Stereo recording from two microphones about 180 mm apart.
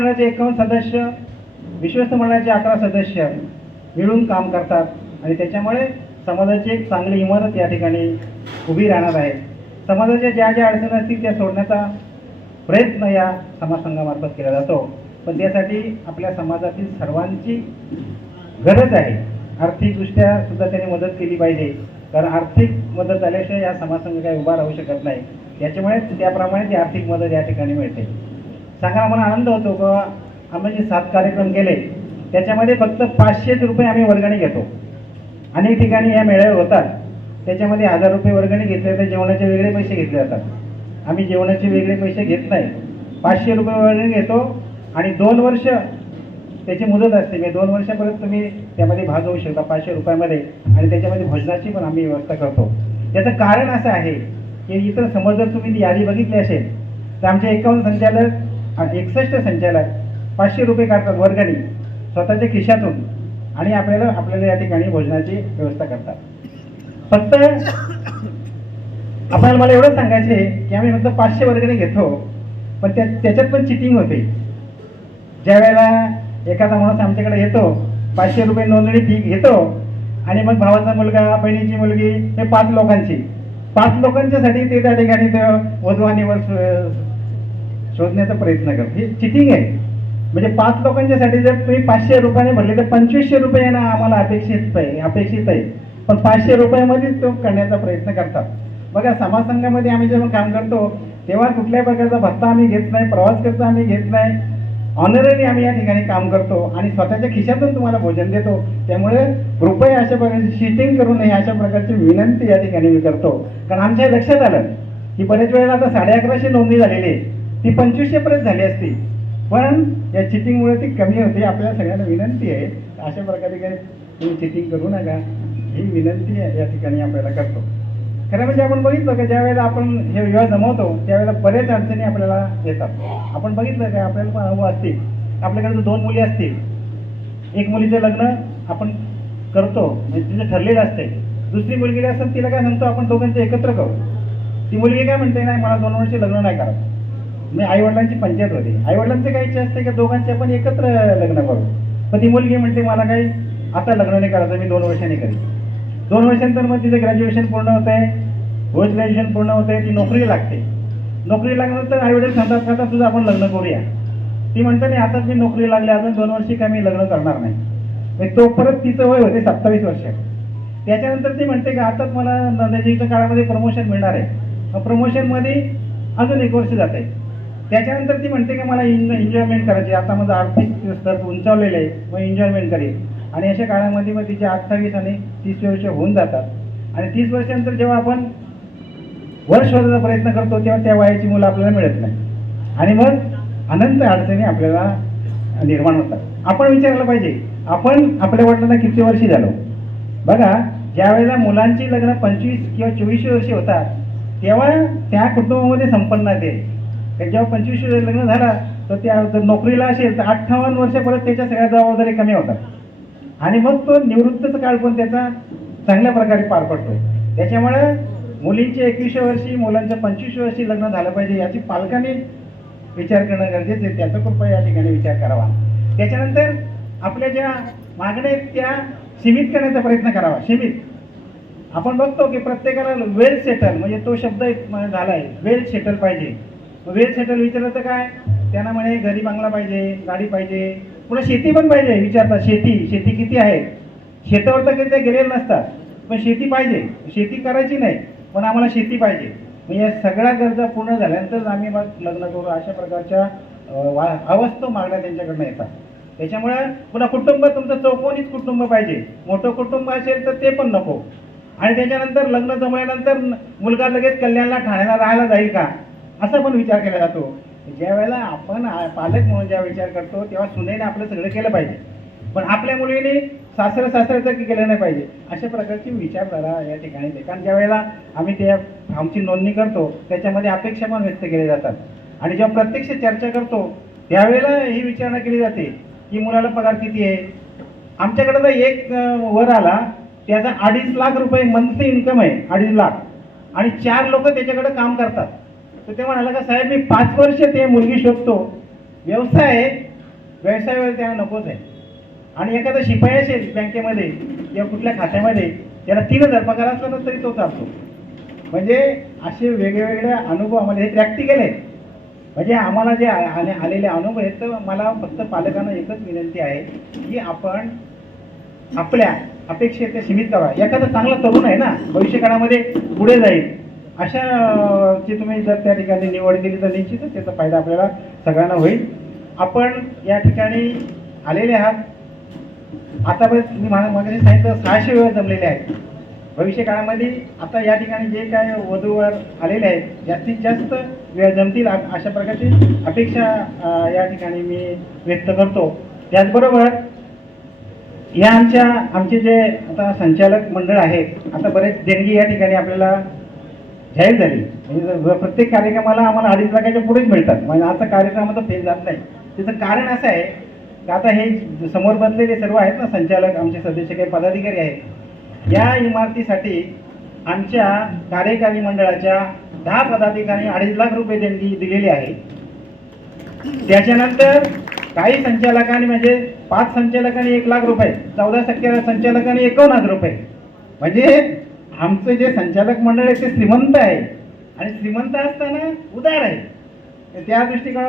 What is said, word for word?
एकावन्न सदस्य विश्वस्त मंडळाचे अकरा सदस्य मिळून काम करतात आणि त्याच्यामुळे समाजाची एक चांगली इमारत या ठिकाणी उभी राहणार आहे। समाजाच्या ज्या ज्या अडचणी असतील त्या सोडण्याचा प्रयत्न या समाज संघामार्फत केला जातो, पण त्यासाठी आपल्या समाजातील सर्वांची गरज आहे। आर्थिकदृष्ट्या सुद्धा त्यांनी मदत केली पाहिजे, कारण आर्थिक मदत झाल्याशिवाय या समाज संघ काही उभा राहू शकत नाही। त्याच्यामुळे त्याप्रमाणे ती आर्थिक मदत या ठिकाणी मिळते। सांगा मला आनंद होतो का आम्ही जे सात कार्यक्रम केले त्याच्यामध्ये फक्त पाचशेच रुपये आम्ही वर्गणी घेतो। अनेक ठिकाणी या मेळावे होतात त्याच्यामध्ये हजार रुपये वर्गणी घेतले तर जेवणाचे वेगळे पैसे घेतले जातात। आम्ही जेवणाचे वेगळे पैसे घेत नाही, पाचशे रुपये वर्गणी घेतो आणि दोन वर्ष त्याची मुदत असते। मी दोन वर्षापर्यंत तुम्ही त्यामध्ये भाग घेऊ शकता पाचशे रुपयामध्ये, आणि त्याच्यामध्ये भोजनाची पण आम्ही व्यवस्था करतो। त्याचं कारण असं आहे की इतर समज जर तुम्ही यादी बघितली असेल तर आमचे एकावन्न संचालक आणि एकसष्ट संचालक पाचशे रुपये काढतात वर्गणी स्वतःच्या खिशातून आणि आपल्याला आपल्याला या ठिकाणी भोजनाची व्यवस्था करतात। फक्त आपल्याला मला एवढं सांगायचे की आम्ही फक्त पाचशे वर्गणी घेतो, पण त्या त्याच्यात पण चिटिंग होते। ज्या वेळेला एखादा माणूस आमच्याकडे येतो पाचशे रुपये नोंदणी फी घेतो आणि मग भावाचा मुलगा बहिणीची मुलगी हे पाच लोकांची पाच लोकांच्यासाठी ते त्या ठिकाणी ते वधूवानीवर शोधण्याचा प्रयत्न करतो। ही चिटिंग आहे। म्हणजे पाच लोकांच्यासाठी जर तुम्ही पाचशे रुपयाने भरले तर पंचवीसशे रुपये ना आम्हाला अपेक्षित आहे अपेक्षित आहे पण पाचशे रुपयामध्येच तो करण्याचा प्रयत्न करतात। बघा समाज संघामध्ये आम्ही जेव्हा काम करतो तेव्हा कुठल्याही प्रकारचा भत्ता आम्ही घेत नाही, प्रवास खर्च आम्ही घेत नाही, ऑनरली आम्ही या ठिकाणी काम करतो आणि स्वतःच्या खिशातून तुम्हाला भोजन देतो। त्यामुळे कृपया अशा प्रकारची शिटिंग करू नये अशा प्रकारची विनंती या ठिकाणी मी करतो। कारण आमच्या लक्षात आलं की बरेच वेळेला आता साडे अकराशे नोंदणी झालेली आहे, ती पंचवीसशे पर्यंत झाली असती, पण या चिटिंगमुळे ती कमी होते। आपल्या सगळ्यांना विनंती आहे अशा प्रकारे काही तुम्ही चिटिंग करू नका ही विनंती या ठिकाणी आपल्याला करतो। खरं म्हणजे आपण बघितलं का ज्या वेळेला आपण हे विवाह जमवतो त्यावेळेला बरेच अडचणी आपल्याला येतात। आपण बघितलं का आपल्याला पण अनुभव असतील, आपल्याकडे जर दोन मुली असतील, एक मुलीचं लग्न आपण करतो म्हणजे तिचं ठरलेलं असते, दुसरी मुलगी असेल तिला काय सांगतो आपण दोघांचे एकत्र करू। ती मुलगी काय म्हणते नाही मला दोन वर्ष लग्न नाही करत, म्हणजे आईवडिलांची पंचायत होती, आईवडिलांचं काही इच्छा असते की दोघांचे आपण एकत्र लग्न करू, पण ती मुलगी म्हणते मला काही आता लग्न नाही करायचं, मी दोन वर्षांनी करेन। दोन वर्षांतर मग तिचं ग्रॅज्युएशन पूर्ण होत आहे, पोस्ट ग्रॅज्युएशन पूर्ण होते, ती नोकरी लागते। नोकरी लागल्यानंतर आईवडील सांगतात का आता तुझं आपण लग्न करूया, ती म्हणते नाही आताच मी नोकरी लागले अजून दोन वर्षी काय मी लग्न करणार नाही। तो परत तिचं वय होते सत्तावीस वर्ष। त्याच्यानंतर ती म्हणते का आताच मला नजीकच्या काळामध्ये प्रमोशन मिळणार आहे, प्रमोशनमध्ये अजून एक वर्ष जाते। त्याच्यानंतर ती म्हणते की मला एन्जॉयमेंट करायची, आता माझं आर्थिक स्तर उंचावलेलं आहे मग एन्जॉयमेंट करेल, आणि अशा काळामध्ये मग तिचे अठ्ठावीस आणि तीस वर्ष होऊन जातात। आणि तीस वर्षानंतर जेव्हा आपण वर्ष शोधायचा प्रयत्न करतो तेव्हा त्या वयाची मुलं आपल्याला मिळत नाही आणि मग अनंत अडचणी आपल्याला निर्माण होतात। आपण विचारायला पाहिजे आपण आपल्या वडिलांना किती वर्षी झालो। बघा ज्या वेळेला मुलांची लग्न पंचवीस किंवा चोवीस वर्षी होतात तेव्हा त्या कुटुंबामध्ये संपन्नता आहे, जेव्हा पंचवीस वर्ष लग्न झाला तर त्या नोकरीला असेल तर अठ्ठावन्न वर्षापर्यंत त्याच्या सगळ्या जबाबदारी कमी होतात। आणि मग तो निवृत्तीचा काळ पण त्याचा चांगल्या प्रकारे पार पडतो. त्याच्यामुळे मुलींचे एकवीसशे वर्षी मुलांच्या पंचवीसशे वर्षी लग्न झालं पाहिजे याची पालकांनी विचार करणं गरजेचं आहे. त्याचा कृपया या ठिकाणी विचार करावा. त्याच्यानंतर आपल्या ज्या मागण्या आहेत त्या सीमित करण्याचा प्रयत्न करावा. सीमित आपण बघतो की प्रत्येकाला वेल सेटल म्हणजे तो शब्द एक झाला आहे, वेल सेटल पाहिजे. वेल सेटल विचारलं तर काय त्यांना म्हणे घरी बंगला पाहिजे, गाडी पाहिजे, पुन्हा शेती पण पाहिजे. विचारतात शेती शेती किती आहे, शेतावर तर काही ते गेलेले नसतात, पण शेती पाहिजे. शेती करायची नाही पण आम्हाला शेती पाहिजे. म्हणजे या सगळ्या गरजा पूर्ण झाल्यानंतर आम्ही मग लग्न करू अशा प्रकारच्या अवास्तव मागण्या त्यांच्याकडनं येतात. त्याच्यामुळे पुन्हा कुटुंब तुमचं चौकोनीच कुटुंब पाहिजे. मोठं कुटुंब असेल तर ते पण नको. आणि त्याच्यानंतर लग्न जमल्यानंतर मुलगा लगेच कल्याणला ठाण्याला राहायला जाईल का असा पण विचार केला जातो. ज्या वेळेला आपण पालक म्हणून जेव्हा विचार करतो तेव्हा सुनेने आपलं सगळं केलं पाहिजे, पण आपल्या मुलीने सासरं सासऱ्याचं केलं नाही पाहिजे अशा प्रकारची विचारधारा या ठिकाणी आहे. कारण ज्या वेळेला आम्ही त्या आमची नोंदणी करतो त्याच्यामध्ये अपेक्षा पण व्यक्त केल्या जातात आणि जेव्हा प्रत्यक्ष चर्चा करतो त्यावेळेला ही विचारणा केली जाते की मुलाला पगार किती आहे. आमच्याकडे तर एक वर आला त्याचा अडीच लाख रुपये मंथली इन्कम आहे, अडीच लाख, आणि चार लोक त्याच्याकडे काम करतात. तर ते म्हणाला का साहेब मी पाच वर्ष ते मुलगी शोधतो, व्यवसाय आहे, व्यवसायावर त्याला नकोच आहे. आणि एखादा शिपाई असेल बँकेमध्ये किंवा कुठल्या खात्यामध्ये त्याला तीन हजार पगार असला तरी तो चालतो. म्हणजे असे वेगवेगळे अनुभव आम्हाला हे प्रॅक्टिकल आहेत. म्हणजे आम्हाला जे आले आलेले अनुभव आहेत तर मला फक्त पालकांना एकच विनंती आहे की आपण आपल्या अपेक्षा ते सीमित करा. एखादा चांगला तरुण आहे ना भविष्यकाळामध्ये पुढे जाईल अशा ची तुम्ही जर त्या ठिकाणी निवड केली तर निश्चितच त्याचा फायदा आपल्याला सगळ्यांना होईल. आपण या ठिकाणी आलेले आहात. आतापर्यंत मी मागे सांगितलं सहाशे वेळ जमलेले आहेत. भविष्य काळामध्ये आता या ठिकाणी जे काय वधूवर आलेले आहेत जास्तीत जास्त वेळ जमतील अशा प्रकारची अपेक्षा या ठिकाणी मी व्यक्त करतो. त्याचबरोबर या आमच्या आमचे जे आता संचालक मंडळ आहेत आता बरेच देणगी या ठिकाणी आपल्याला जाहीर झाली. म्हणजे प्रत्येक कार्यक्रमाला आम्हाला अडीच लाखाच्या पुढेच मिळतात. म्हणजे आता कार्यक्रमाचा फेल जात नाही. त्याचं कारण असं आहे की आता हे समोर बसलेले सर्व आहेत ना संचालक आमचे सदस्य काही पदाधिकारी आहेत या इमारतीसाठी आमच्या कार्यकारी मंडळाच्या दहा पदाधिकाऱ्यांनी अडीच लाख रुपये देणगी दिलेली आहे. त्याच्यानंतर काही संचालकांनी म्हणजे पाच संचालकांनी एक लाख रुपये, चौदा संचालकांनी एकावन्न हजार रुपये. म्हणजे आमचं जे संचालक मंडळ आहे ते श्रीमंत आहे आणि श्रीमंत असताना उदार आहे. त्या दृष्टिकोनात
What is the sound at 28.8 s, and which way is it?
A man's voice, 10° left (ahead or behind).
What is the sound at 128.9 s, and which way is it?
A man's voice, 10° left (ahead or behind).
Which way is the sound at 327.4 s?
10° left (ahead or behind).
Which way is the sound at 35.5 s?
10° left (ahead or behind).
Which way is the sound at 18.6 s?
10° left (ahead or behind).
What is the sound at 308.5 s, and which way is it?
A man's voice, 10° left (ahead or behind).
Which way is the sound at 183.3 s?
10° left (ahead or behind).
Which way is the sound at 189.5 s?
10° left (ahead or behind).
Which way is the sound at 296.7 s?
10° left (ahead or behind).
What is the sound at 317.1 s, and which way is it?
A man's voice, 10° left (ahead or behind).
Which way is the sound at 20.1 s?
10° left (ahead or behind).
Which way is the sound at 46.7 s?
10° left (ahead or behind).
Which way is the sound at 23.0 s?
10° left (ahead or behind).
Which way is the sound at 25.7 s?
10° left (ahead or behind).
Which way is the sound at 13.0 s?
10° left (ahead or behind).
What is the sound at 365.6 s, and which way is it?
A man's voice, 10° left (ahead or behind).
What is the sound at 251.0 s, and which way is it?
A man's voice, 10° left (ahead or behind).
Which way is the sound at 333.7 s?
10° left (ahead or behind).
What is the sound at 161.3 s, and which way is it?
A man's voice, 10° left (ahead or behind).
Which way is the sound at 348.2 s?
10° left (ahead or behind).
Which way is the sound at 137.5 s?
10° left (ahead or behind).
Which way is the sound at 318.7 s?
5° left (ahead or behind).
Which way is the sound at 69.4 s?
15° left (ahead or behind).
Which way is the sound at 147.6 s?
10° left (ahead or behind).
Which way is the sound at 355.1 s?
10° left (ahead or behind).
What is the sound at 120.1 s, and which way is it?
A man's voice, 10° left (ahead or behind).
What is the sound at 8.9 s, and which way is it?
A man's voice, 15° left (ahead or behind).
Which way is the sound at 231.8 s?
10° left (ahead or behind).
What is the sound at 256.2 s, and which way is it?
A man's voice, 10° left (ahead or behind).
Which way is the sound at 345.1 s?
10° left (ahead or behind).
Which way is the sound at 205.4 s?
10° left (ahead or behind).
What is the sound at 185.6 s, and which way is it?
A man's voice, 10° left (ahead or behind).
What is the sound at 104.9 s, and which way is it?
A man's voice, 10° left (ahead or behind).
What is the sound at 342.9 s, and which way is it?
A man's voice, 10° left (ahead or behind).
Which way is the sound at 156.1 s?
10° left (ahead or behind).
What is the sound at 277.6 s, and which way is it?
A man's voice, 10° left (ahead or behind).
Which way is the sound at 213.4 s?
10° left (ahead or behind).